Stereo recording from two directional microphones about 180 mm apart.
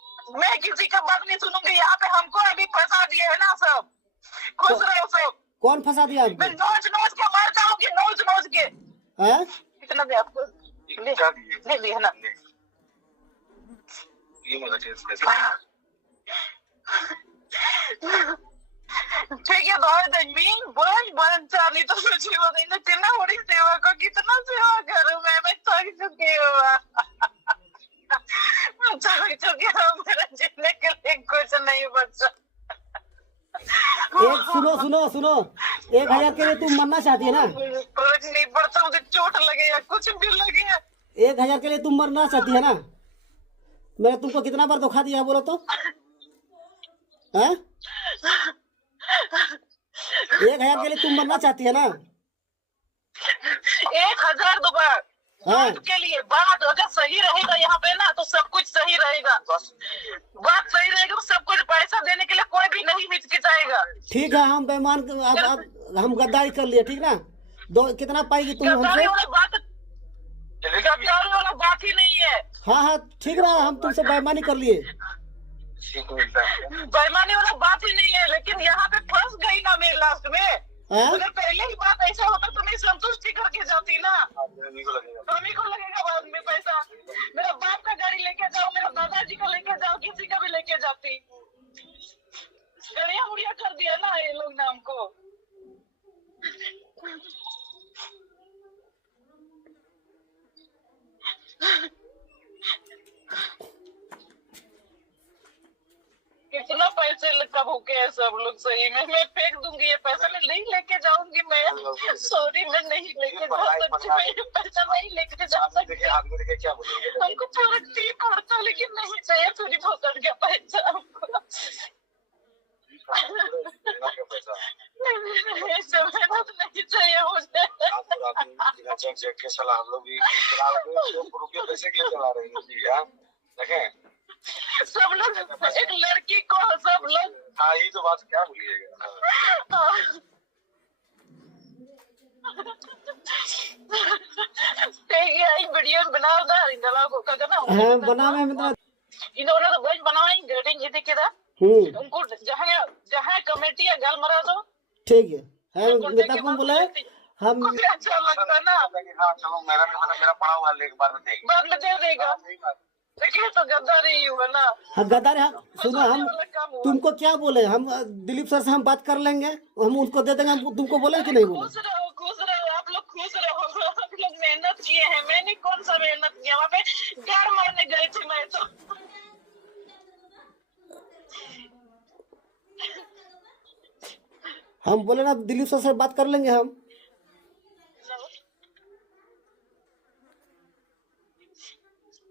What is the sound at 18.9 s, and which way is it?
Speech, 15° right (ahead or behind).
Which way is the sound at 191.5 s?
45° right (ahead or behind).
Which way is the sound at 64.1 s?
90° right.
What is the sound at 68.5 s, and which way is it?
A man's voice, 10° right (ahead or behind).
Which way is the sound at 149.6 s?
25° right (ahead or behind).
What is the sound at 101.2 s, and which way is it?
Gasp, 15° right (ahead or behind).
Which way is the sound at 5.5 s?
45° right (ahead or behind).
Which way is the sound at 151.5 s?
50° right (ahead or behind).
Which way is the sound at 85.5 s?
25° right (ahead or behind).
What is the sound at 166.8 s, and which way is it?
Speech, 40° right (ahead or behind).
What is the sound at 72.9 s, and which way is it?
Speech, 40° right (ahead or behind).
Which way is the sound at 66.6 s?
90° right.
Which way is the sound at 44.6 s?
90° right.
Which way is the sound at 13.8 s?
15° right (ahead or behind).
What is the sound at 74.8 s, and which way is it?
A man's voice, 10° right (ahead or behind).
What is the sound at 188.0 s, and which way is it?
Music, 40° right (ahead or behind).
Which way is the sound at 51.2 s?
40° right (ahead or behind).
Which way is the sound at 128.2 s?
25° right (ahead or behind).